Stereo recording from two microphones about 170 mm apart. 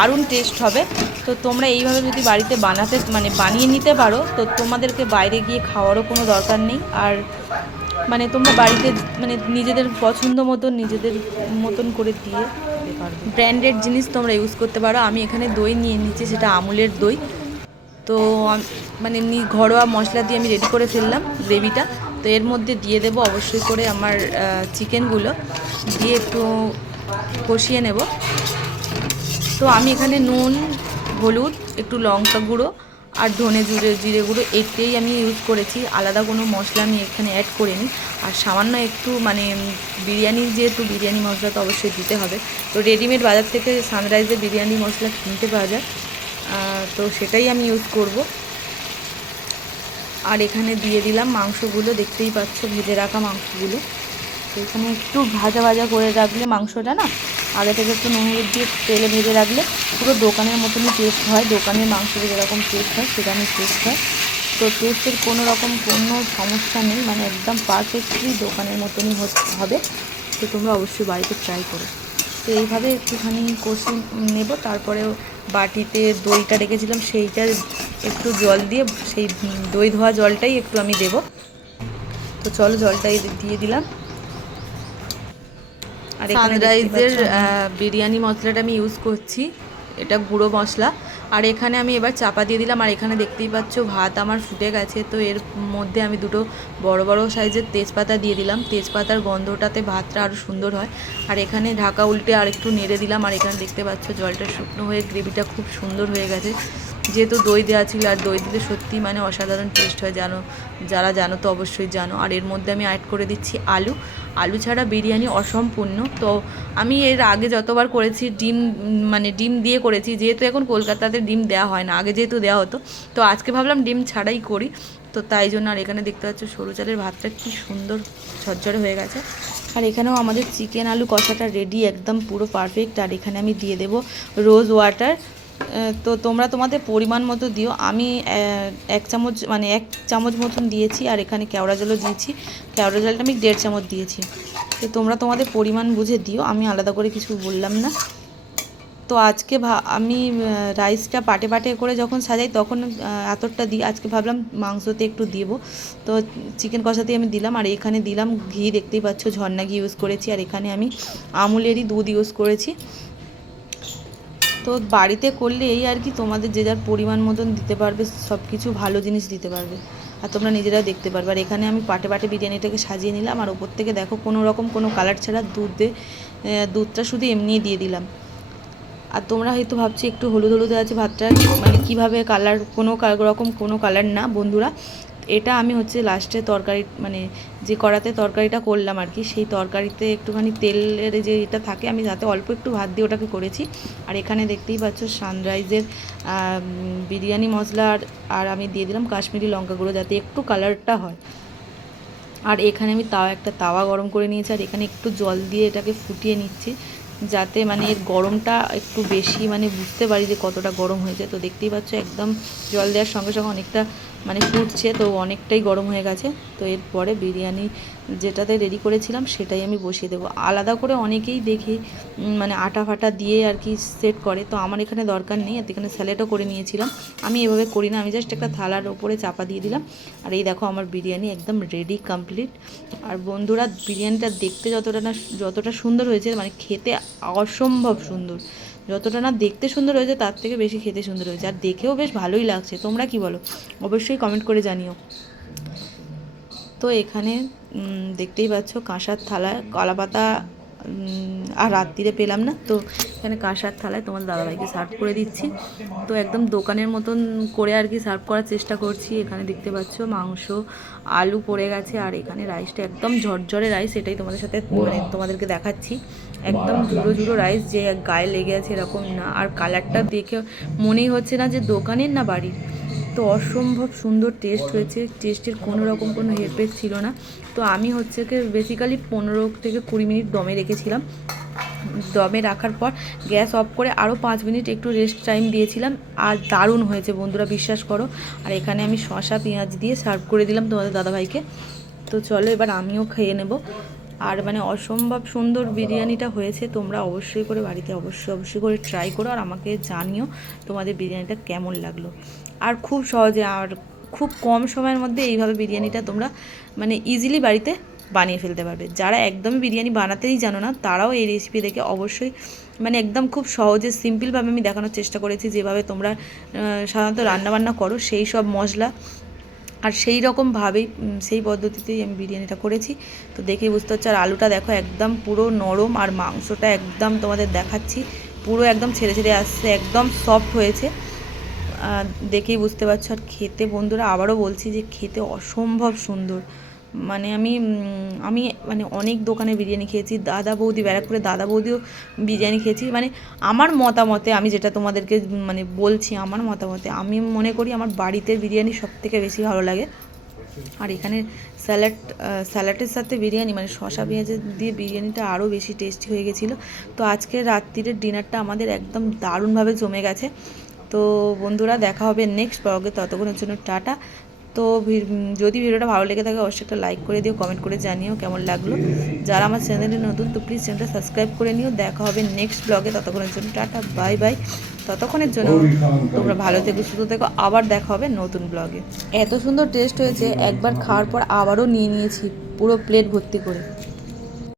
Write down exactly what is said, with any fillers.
দারুণ টেস্ট হবে। তো তোমরা এইভাবে যদি বাড়িতে বানাতে মানে বানিয়ে নিতে পারো তো তোমাদেরকে বাইরে গিয়ে খাওয়ারও কোনো দরকার নেই। আর মানে তোমরা বাড়িতে মানে নিজেদের পছন্দ মতন নিজেদের মতন করে দিয়ে ব্র্যান্ডেড জিনিস তোমরা ইউজ করতে পারো। আমি এখানে দই নিয়ে নিচ্ছি, সেটা আমুলের দই। তো মানে ঘরোয়া মশলা দিয়ে আমি রেডি করে ফেললাম গ্রেভিটা। তো এর মধ্যে দিয়ে দেব অবশ্যই করে আমার চিকেনগুলো দিয়ে একটু কষিয়ে নেব। তো আমি এখানে নুন, হলুদ, একটু লঙ্কা গুঁড়ো আর ধনে জিরে জিরে গুঁড়ো এটাই আমি ইউজ করেছি, আলাদা কোনো মশলা আমি এখানে অ্যাড করিনি। আর সামান্য একটু মানে বিরিয়ানি, যেহেতু বিরিয়ানি মশলা তো অবশ্যই দিতে হবে। তো রেডিমেড বাজার থেকে সানরাইজের বিরিয়ানি মশলা কিনতে পাওয়া যায়, তো সেটাই আমি ইউজ করব। আর এখানে দিয়ে দিলাম মাংসগুলো, দেখতেই পাচ্ছ ভেজে রাখা মাংসগুলো। তো এখানে একটু ভাজা ভাজা করে রাখলে মাংসটা না আগে থেকে একটু নুন হলুদ দিয়ে তেলে ভেজে রাখলে পুরো দোকানের মতনই টেস্ট হয়। দোকানের মাংসের যেরকম টেস্ট হয় সেখানে টেস্ট হয়। তো টেস্টের কোনো রকম কোনো সমস্যা নেই, মানে একদম পারফেক্টলি দোকানের মতনই হবে। তো তোমরা অবশ্যই বাড়িতে ট্রাই করো। তো এইভাবে একটুখানি কষে নেব। তারপরেও বাটিতে দইটা রেখেছিলাম সেইটার একটু জল দিয়ে, সেই দই ধোয়া জলটাই একটু আমি দেব। তো চলো জলটাই দিয়ে দিলাম। আর সানরাইজের বিরিয়ানি মশলাটা আমি ইউজ করছি, এটা গুঁড়ো মশলা। আর এখানে আমি এবার চাপা দিয়ে দিলাম। আর এখানে দেখতেই পাচ্ছ ভাত আমার ফুটে গেছে। তো এর মধ্যে আমি দুটো বড় বড় সাইজের তেজপাতা দিয়ে দিলাম, তেজপাতার গন্ধটাতে ভাতটা আরও সুন্দর হয়। আর এখানে ঢাকা উল্টে আর একটু নেড়ে দিলাম। আর এখানে দেখতে পাচ্ছ জলটা শুকনো হয়ে গ্রেভিটা খুব সুন্দর হয়ে গেছে, যেহেতু দই দেওয়া ছিল। আর দই দিলে সত্যি মানে অসাধারণ টেস্ট হয়, জানো যারা জানো তো অবশ্যই জানো। আর এর মধ্যে আমি অ্যাড করে দিচ্ছি আলু। আলু ছাড়া বিরিয়ানি অসম্পূর্ণ। তো আমি এর আগে যতবার করেছি ডিম মানে ডিম দিয়ে করেছি, যেহেতু এখন কলকাতাতে ডিম দেওয়া হয় না, আগে যেহেতু দেওয়া হতো। তো আজকে ভাবলাম ডিম ছাড়াই করি, তো তাই জন্য। আর এখানে দেখতে পাচ্ছ সরু চালের ভাতটা কি সুন্দর ঝরঝরে হয়ে গেছে। আর এখানেও আমাদের চিকেন আলু কষাটা রেডি, একদম পুরো পারফেক্ট। আর এখানে আমি দিয়ে দেব রোজ ওয়াটার। তো তোমরা তোমাদের পরিমাণ মতো দিও। আমি এক চামচ মানে এক চামচ মতন দিয়েছি। আর এখানে কেওড়া জলও দিয়েছি, কেওড়া জলটা আমি দেড় চামচ দিয়েছি। তো তোমরা তোমাদের পরিমাণ বুঝে দিও, আমি আলাদা করে কিছু বললাম না। তো আজকে আমি রাইসটা পাটে পাটে করে যখন সাজাই তখন এতটা দিই, আজকে ভাবলাম মাংসতে একটু দেবো। তো চিকেন কষাতেই আমি দিলাম। আর এখানে দিলাম ঘি, দেখতেই পাচ্ছ ঝর্ণা ঘি ইউজ করেছি। আর এখানে আমি আমুলেরই দুধ ইউজ করেছি। তো বাড়িতে করলে এই আর কি, তোমাদের যে যার পরিমাণ মতন দিতে পারবে, সব কিছু ভালো জিনিস দিতে পারবে আর তোমরা নিজেরাও দেখতে পারবে। আর এখানে আমি পাটে পাটে বিরিয়ানিটাকে সাজিয়ে নিলাম। আর ওপর থেকে দেখো কোনো রকম কোনো কালার ছাড়া দুধ দিয়ে দুধটা শুধু এমনিই দিয়ে দিলাম। আর তোমরা হয়তো ভাবছি একটু হলুদ হলুদ আছে ভাতটা, মানে কিভাবে কালার, কোনো রকম কোনো কালার না বন্ধুরা। এটা আমি হচ্ছে লাস্টে তরকারি মানে যে কড়াতে তরকারিটা করলাম আর কি, সেই তরকারিতে একটুখানি তেলের যে এটা থাকে আমি তাতে অল্প একটু ভাত দিয়ে ওটাকে করেছি। আর এখানে দেখতেই পাচ্ছ সানরাইজের বিরিয়ানি মশলা আর আমি দিয়ে দিলাম কাশ্মীরি লঙ্কা গুঁড়ো, যাতে একটু কালারটা হয়। আর এখানে আমি তাও একটা তাওয়া গরম করে নিয়েছি, আর এখানে একটু জল দিয়ে এটাকে ফুটিয়ে নিচ্ছি, যাতে মানে এর গরমটা একটু বেশি মানে বুঝতে পারি যে কতটা গরম হয়েছে। তো দেখতেই পাচ্ছ একদম জল দেওয়ার সঙ্গে সঙ্গে অনেকটা মানে ফুটছে, তো অনেকটাই গরম হয়ে গেছে। তো এরপরে বিরিয়ানি যেটাতে রেডি করেছিলাম সেটাই আমি বসিয়ে দেবো। আলাদা করে অনেকেই দেখি মানে আটা ফাটা দিয়ে আর কি সেট করে, তো আমার এখানে দরকার নেই। আর এখানে স্যালাডও করে নিয়েছিলাম, আমি এভাবে করি না, আমি জাস্ট একটা থালার ওপরে চাপা দিয়ে দিলাম। আর এই দেখো আমার বিরিয়ানি একদম রেডি কমপ্লিট। আর বন্ধুরা বিরিয়ানিটা দেখতে যতটা না যতটা সুন্দর হয়েছে মানে খেতে অসম্ভব সুন্দর, যতটা না দেখতে সুন্দর হয়েছে তার থেকে বেশি খেতে সুন্দর হয়েছে, আর দেখেও বেশ ভালোই লাগছে। তোমরা কি বলো অবশ্যই কমেন্ট করে জানিও। তো এখানে দেখতেই পাচ্ছ কাঁসার থালায় কলাপাতা আর রাত্রিরে পেলাম না, তো এখানে কাঁসার থালায় তোমার দাদাভাইকে সার্ভ করে দিচ্ছি। তো একদম দোকানের মতন করে আর কি সার্ভ করার চেষ্টা করছি। এখানে দেখতে পাচ্ছ মাংস আলু পড়ে গেছে, আর এখানে রাইসটা একদম ঝরঝরে রাইস, এটাই তোমাদের সাথে মানে তোমাদেরকে দেখাচ্ছি। একদম জুড়ো জুড়ো রাইস, যে গায়ে লেগে আছে এরকম না, আর কালারটা দেখে মনেই হচ্ছে না যে দোকানের না বাড়ির। তো অসম্ভব সুন্দর টেস্ট হয়েছে, টেস্টের কোনো রকম কোনো হেরফের ছিল না। তো আমি হচ্ছে কি বেসিক্যালি পনেরো থেকে কুড়ি মিনিট দমে রেখেছিলাম, দমে রাখার পর গ্যাস অফ করে আরও পাঁচ মিনিট একটু রেস্ট টাইম দিয়েছিলাম, আর দারুণ হয়েছে বন্ধুরা, বিশ্বাস করো। আর এখানে আমি শসা পেঁয়াজ দিয়ে সার্ভ করে দিলাম তোমাদের দাদাভাইকে। তো চলো এবার আমিও খেয়ে নেব। আর মানে অসম্ভব সুন্দর বিরিয়ানিটা হয়েছে, তোমরা অবশ্যই করে বাড়িতে অবশ্যই অবশ্যই করে ট্রাই করো, আর আমাকে জানিও তোমাদের বিরিয়ানিটা কেমন লাগলো। আর খুব সহজে আর খুব কম সময়ের মধ্যে এইভাবে বিরিয়ানিটা তোমরা মানে ইজিলি বাড়িতে বানিয়ে ফেলতে পারবে। যারা একদমই বিরিয়ানি বানাতেই জানো না তারাও এই রেসিপি দেখে অবশ্যই মানে একদম খুব সহজে সিম্পলভাবে আমি দেখানোর চেষ্টা করেছি, যেভাবে তোমরা সাধারণত রান্নাবান্না করো সেই সব মশলা আর সেই রকমভাবেই সেই পদ্ধতিতেই আমি বিরিয়ানিটা করেছি। তো দেখেই বুঝতে হচ্ছে। আর আলুটা দেখো একদম পুরো নরম, আর মাংসটা একদম তোমাদের দেখাচ্ছি পুরো একদম ছেড়ে ছেড়ে আসছে, একদম সফট হয়েছে, দেখেই বুঝতে পারছো। আর খেতে বন্ধুরা আবারও বলছি যে খেতে অসম্ভব সুন্দর। মানে আমি আমি মানে অনেক দোকানে বিরিয়ানি খেয়েছি, দাদা বৌদি ব্যারাকপুরে দাদা বৌদিও বিরিয়ানি খেয়েছি। মানে আমার মতামতে আমি যেটা তোমাদেরকে মানে বলছি, আমার মতামতে আমি মনে করি আমার বাড়িতে বিরিয়ানি সবথেকে বেশি ভালো লাগে। আর এখানে স্যালাড স্যালাডের সাথে বিরিয়ানি মানে শসা পেঁয়াজের দিয়ে বিরিয়ানিটা আরও বেশি টেস্টি হয়ে গেছিলো। তো আজকে রাত্রিরের ডিনারটা আমাদের একদম দারুণভাবে জমে গেছে। তো বন্ধুরা দেখা হবে নেক্সট ব্লগে, ততক্ষণের জন্য টাটা। তো যদি ভিডিওটা ভালো লেগে থাকে অবশ্যই একটা লাইক করে দিও, কমেন্ট করে জানিও কেমন লাগলো। যারা আমার চ্যানেলে নতুন তো প্লিজ চ্যানেলটা সাবস্ক্রাইব করে নিও। দেখা হবে নেক্সট ব্লগে, ততক্ষণের জন্য টাটা বাই বাই। ততক্ষণের জন্য তোমরা ভালো থেকো, সুস্থ থেকো, আবার দেখা হবে নতুন ব্লগে। এত সুন্দর টেস্ট হয়েছে, একবার খাওয়ার পর আবারও নিয়ে নিয়েছি পুরো প্লেট ভর্তি করে।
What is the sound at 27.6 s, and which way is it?
Speech, 15° right (ahead or behind).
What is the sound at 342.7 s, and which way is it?
A woman's voice, 5° right (ahead or behind).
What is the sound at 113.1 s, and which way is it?
Speech, 15° right (ahead or behind).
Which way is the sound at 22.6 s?
25° right (ahead or behind).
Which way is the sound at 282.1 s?
10° right (ahead or behind).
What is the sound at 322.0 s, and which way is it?
A woman's voice, 5° right (ahead or behind).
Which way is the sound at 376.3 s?
15° right (ahead or behind).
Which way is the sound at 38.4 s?
20° right (ahead or behind).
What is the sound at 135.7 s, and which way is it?
Speech, 5° right (ahead or behind).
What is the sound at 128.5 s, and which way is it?
Speech, 25° right (ahead or behind).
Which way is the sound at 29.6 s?
10° right (ahead or behind).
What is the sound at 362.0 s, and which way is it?
Speech, 15° right (ahead or behind).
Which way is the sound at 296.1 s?
5° right (ahead or behind).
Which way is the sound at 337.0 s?
5° right (ahead or behind).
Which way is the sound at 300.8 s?
45° left (ahead or behind).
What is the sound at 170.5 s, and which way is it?
A woman's voice, 5° right (ahead or behind).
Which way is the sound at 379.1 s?
30° right (ahead or behind).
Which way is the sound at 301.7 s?
10° right (ahead or behind).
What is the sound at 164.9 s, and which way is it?
Speech, 10° right (ahead or behind).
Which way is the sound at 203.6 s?
10° right (ahead or behind).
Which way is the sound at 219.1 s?
10° right (ahead or behind).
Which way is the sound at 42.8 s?
5° right (ahead or behind).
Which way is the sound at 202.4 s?
10° right (ahead or behind).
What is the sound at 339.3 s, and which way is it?
A woman's voice, 10° right (ahead or behind).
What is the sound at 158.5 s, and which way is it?
A woman's voice, 5° right (ahead or behind).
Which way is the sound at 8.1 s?
Centre (ahead or behind).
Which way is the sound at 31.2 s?
15° right (ahead or behind).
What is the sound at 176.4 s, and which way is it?
A woman's voice, 5° right (ahead or behind).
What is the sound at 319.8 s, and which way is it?
Speech, 5° right (ahead or behind).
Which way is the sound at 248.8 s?
10° right (ahead or behind).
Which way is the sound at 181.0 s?
5° right (ahead or behind).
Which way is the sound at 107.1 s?
15° right (ahead or behind).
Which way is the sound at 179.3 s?
5° right (ahead or behind).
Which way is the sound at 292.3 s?
15° right (ahead or behind).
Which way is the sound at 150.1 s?
10° right (ahead or behind).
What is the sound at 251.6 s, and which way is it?
A woman's voice, 15° right (ahead or behind).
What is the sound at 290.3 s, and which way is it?
Speech, centre (ahead or behind).